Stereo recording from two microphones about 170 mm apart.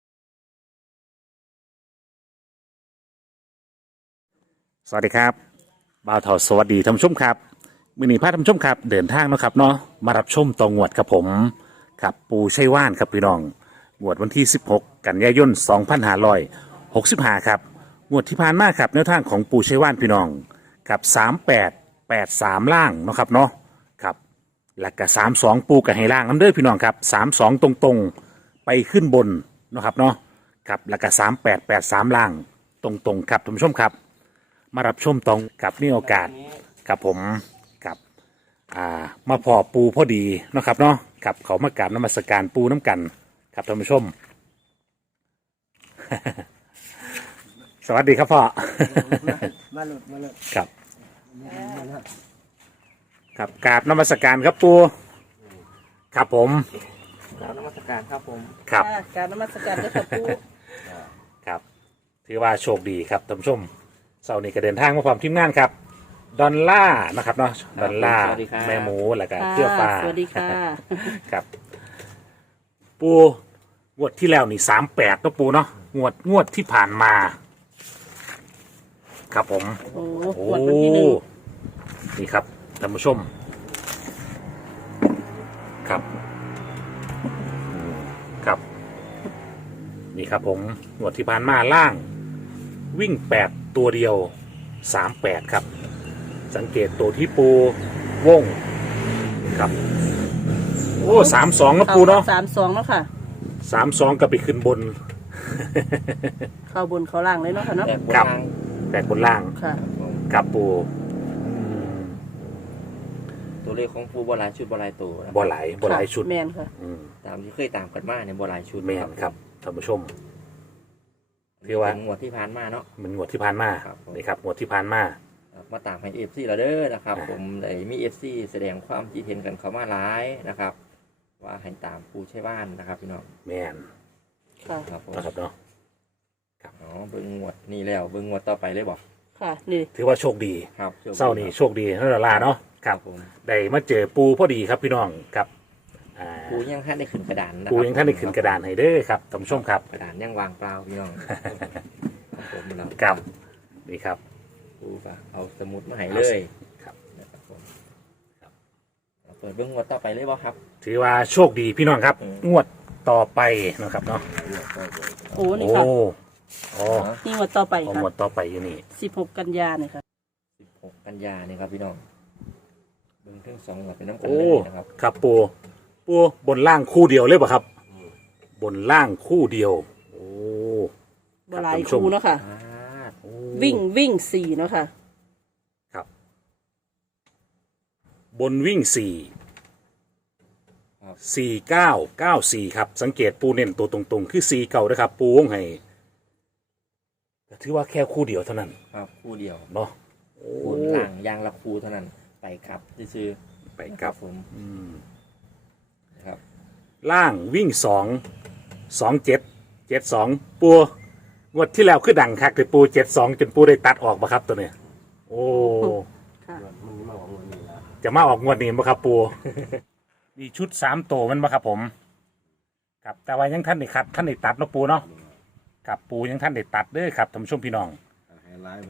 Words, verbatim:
สวัสดีครับบ่าวเฒ่าสวัสดีท่านผู้ชมครับมื้อนี้พาท่านผู้ชมครับเดินทางเนาะครับเนาะมารับชมตองวดครับผมครับปูชัยว่านครับพี่น้องงวดวันที่สิบหกกันยายนสองพันห้าร้อยหกสิบห้าครับงวดที่ผ่านมาครับแนวทางของปูชัยว่านพี่น้องกับสามแปดแปดสามล่างเนาะครับเนาะครับแล้วก็สามสองปูกับให้ล่างน้ำเด้อพี่น้องครับสามสองตรงๆไปขึ้นบนเนาะครับเนาะครับแล้วก็สามแปดแปดสามล่างตรงๆครับท่านผู้ชมครับมารับชมตรงกับนี่โอกาสกับผมกับอ่ามาพอปูพอดีนะครับเนาะกับเขามากราบนมัสการปูน้ำกันครับท่านผู้ชม สวัสดีครับพ่อ มาเลยมาเลยครับครับกราบนมัสการครับปูครับผมกราบนมัสการครับผมครับกราบนมัสการด้วยครับปูครับถือว่าโชคดีครับท่านผู้ชมเสาร์นี้ก็เดินทางมาพร้อมทีมงานครับดอลล่านะครับเนาะดอลล่าแม่หมูแล้วก็เสื้อฟ้าสวัสดีค่ะครับปูงวดที่แล้วนี่สามแปดนะปูเนาะงวดงวดที่ผ่านมาครับผมโอ้โหนี่ครับท่านผู้ชมครับครับนี่ครับผมงวดที่ผ่านมาล่างวิ่งแปดตัวเดียวสามแปดครับสังเกตตัวที่ปูวงครับโอ้สามสองนะปูเนาะสามสองแล้วค่ะสามสองก็ไปขึ้นบนเข้าบนเข้าล่างเลยเนาะค่ะเนาะครับแตกบนล่างค่ะกับปูตัวเลขของปูบอลลายชุดบอลลายตัวบอลลายบอลลายชุดแมนค่ะตามที่เคยตามกันมาเนี่ยบอลลายชุดแมนครับท่านผู้ชมคือว่างวดที่ผ่านมาเนาะมันงวดที่ผ่านมานี่ครับงวดที่ผ่านมามาตามให้เอฟซีเราเด้อนะครับผมเลยมีเอฟซีแสดงความคิดเห็นกันเขามาหลายนะครับว่าให้ตามปูชัยว่านนะครับพี่น้องแมนครับผมนะครับเนาะครับอ๋อเบิ้งงวดนี่แล้วเบิ้งงวดต่อไปเลยบอกค่ะนี่ถือว่าโชคดีครับเศร้านี่โชคดีนั่นละลาเนาะครับผมได้มาเจอปูพอดีครับพี่น้องครับปูยังท่านได้ขึ้นกระดานปูยังท่านได้ขึ้นกระดานให้เด้อครับท่านผู้ชมครับกระดานยังวางเปล่าพี่น้องผมเราครับนี่ครับปูก็เอาสมุดมาให้เลยครับครับเปิดเบื้องงวดต่อไปเลยบ่ครับถือว่าโชคดีพี่น้องครับงวดต่อไปนะครับเนาะโอ้นี่ครับโอ้นี่งวดต่อไปครับงวดต่อไปอยู่นี่สิบหกกันยาเนี่ยครับสิบหกกันยาเนี่ยครับพี่น้องเบื้องทั้งสองงวดเป็นน้ำกันเลยนะครับครับปูปูบนล่างคู่เดียวเลยป่ะครับบนล่างคู่เดียวโอ้บลายคู่เนาะค่ะวิ่งวิ่งสี่เนาะค่ะครับบนวิ่งสี่สี่เก้าเก้าสี่ครับสังเกตปูเน้นตัวตรงๆคือสี่เก่านะครับปูวงให้ถือว่าแค่คู่เดียวเท่านั้นครับคู่เดียวเนาะบนล่างยางละคู่เท่านั้นไปครับซื้อไปครับผมอืมครับล่างวิ่งสองสองเจ็ดเจ็ดสองปูงวดที่แล้วคือดังคักเลยปูเจ็ดสองจนปูได้ตัดออกมาครับตัวเนี้ยโอ้จะมาออกงวดนี้มั้งครับปูมีชุดสามโตมันมั้งครับผมครับแต่ว่ายังท่านได้คัดท่านได้ตัดเนาะปูเนาะครับปูยังท่านได้ตัดเด้อครับท่านผู้ชมพี่น้อง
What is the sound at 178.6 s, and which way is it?
A man's voice, centre (ahead or behind).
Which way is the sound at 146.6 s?
50° left (ahead or behind).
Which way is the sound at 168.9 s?
30° right (ahead or behind).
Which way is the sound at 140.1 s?
Centre (ahead or behind).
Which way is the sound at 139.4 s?
40° right (ahead or behind).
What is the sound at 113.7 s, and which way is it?
Speech, 50° left (ahead or behind).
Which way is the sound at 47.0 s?
Centre (ahead or behind).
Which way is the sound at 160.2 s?
45° left (ahead or behind).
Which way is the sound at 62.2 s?
Centre (ahead or behind).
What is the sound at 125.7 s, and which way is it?
Speech, 50° left (ahead or behind).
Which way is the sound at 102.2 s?
20° right (ahead or behind).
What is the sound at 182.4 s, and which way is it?
Livestock, 60° left (ahead or behind).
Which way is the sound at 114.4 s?
45° left (ahead or behind).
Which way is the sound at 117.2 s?
50° left (ahead or behind).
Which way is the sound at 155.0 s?
55° left (ahead or behind).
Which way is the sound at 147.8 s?
Centre (ahead or behind).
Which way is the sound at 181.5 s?
45° right (ahead or behind).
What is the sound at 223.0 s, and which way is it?
A man's voice, 5° left (ahead or behind).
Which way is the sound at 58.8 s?
20° right (ahead or behind).